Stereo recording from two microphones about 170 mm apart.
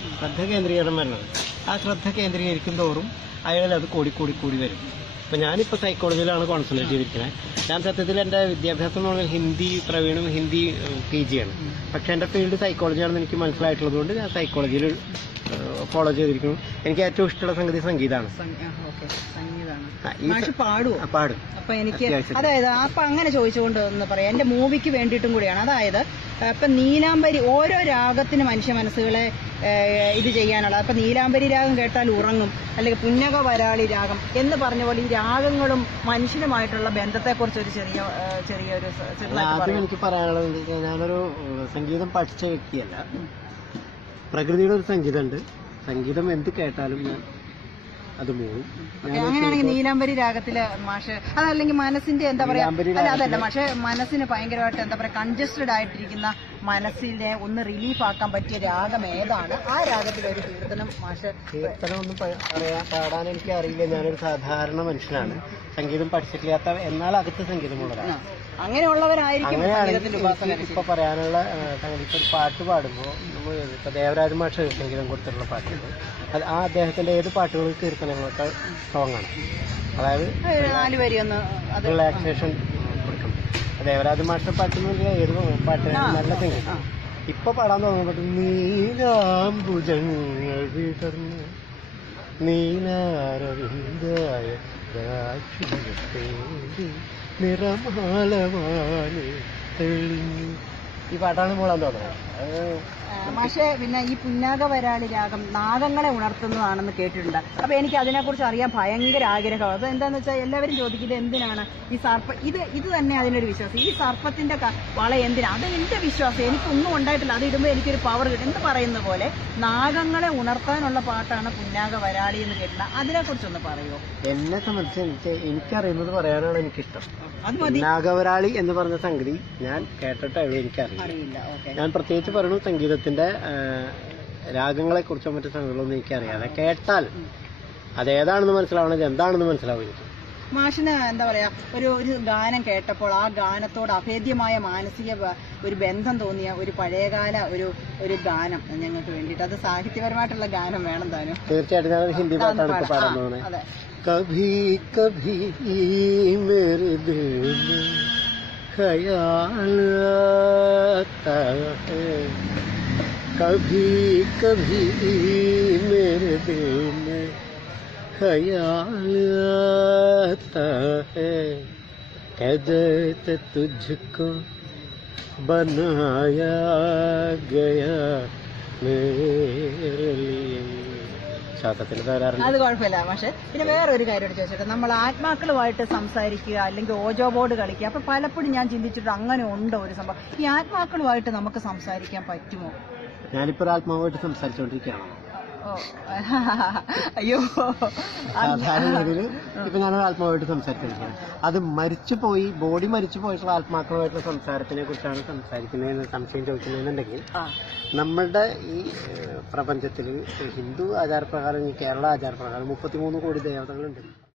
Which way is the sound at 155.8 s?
25° right (ahead or behind).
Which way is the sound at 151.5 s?
20° right (ahead or behind).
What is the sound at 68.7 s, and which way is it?
A woman's voice, 35° right (ahead or behind).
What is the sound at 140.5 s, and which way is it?
Speech, 45° left (ahead or behind).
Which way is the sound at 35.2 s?
10° left (ahead or behind).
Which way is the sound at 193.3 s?
15° right (ahead or behind).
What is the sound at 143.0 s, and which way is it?
Speech, 40° left (ahead or behind).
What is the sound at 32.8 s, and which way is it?
Speech, 40° left (ahead or behind).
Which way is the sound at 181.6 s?
5° right (ahead or behind).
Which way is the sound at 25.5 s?
45° left (ahead or behind).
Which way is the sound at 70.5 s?
Centre (ahead or behind).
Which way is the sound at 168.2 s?
Centre (ahead or behind).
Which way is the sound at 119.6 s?
Centre (ahead or behind).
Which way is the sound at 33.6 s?
20° left (ahead or behind).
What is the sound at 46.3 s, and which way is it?
Speech, 20° right (ahead or behind).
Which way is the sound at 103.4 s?
25° right (ahead or behind).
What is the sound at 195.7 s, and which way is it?
Speech, 20° left (ahead or behind).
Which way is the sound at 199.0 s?
20° right (ahead or behind).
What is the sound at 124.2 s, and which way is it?
Speech, 20° right (ahead or behind).